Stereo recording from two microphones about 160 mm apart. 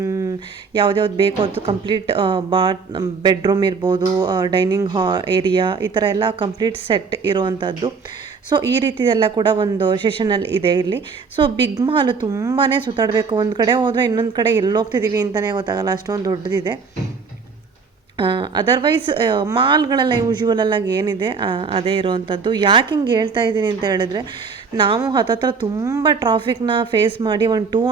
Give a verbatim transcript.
ಯಾವುದ್ಯಾವ್ದು ಬೇಕೋ ಅದು complete Baat bedroom ಇರ್ಬೋದು, ಡೈನಿಂಗ್ ಹಾ ಏರಿಯಾ, ಈ ಥರ ಎಲ್ಲ ಕಂಪ್ಲೀಟ್ ಸೆಟ್ ಇರುವಂಥದ್ದು. ಸೊ ಈ ರೀತಿದೆಲ್ಲ ಕೂಡ ಒಂದು ಸೆಷನಲ್ಲಿ ಇದೆ ಇಲ್ಲಿ. ಸೊ ಬಿಗ್ ಮಾಲು ತುಂಬಾ ಸುತ್ತಾಡಬೇಕು, ಒಂದು ಕಡೆ ಹೋದರೆ ಇನ್ನೊಂದು ಕಡೆ ಎಲ್ಲೋಗ್ತಿದ್ದೀವಿ ಅಂತಲೇ ಗೊತ್ತಾಗಲ್ಲ, ಅಷ್ಟೊಂದು ದೊಡ್ಡದಿದೆ. ಅದರ್ವೈಸ್ ಮಾಲ್ಗಳೆಲ್ಲ ಯೂಶ್ವಲಾಗಿ ಏನಿದೆ ಅದೇ ಇರುವಂಥದ್ದು. ಯಾಕೆ ಹಿಂಗೆ ಹೇಳ್ತಾ ಇದ್ದೀನಿ ಅಂತ ಹೇಳಿದ್ರೆ, ನಾವು ಹತ್ತತ್ರ ತುಂಬ ಟ್ರಾಫಿಕ್ನ ಫೇಸ್ ಮಾಡಿ ಒಂದು ಟೂ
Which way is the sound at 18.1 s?
30° right (ahead or behind).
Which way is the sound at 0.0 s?
20° right (ahead or behind).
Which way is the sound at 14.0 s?
25° right (ahead or behind).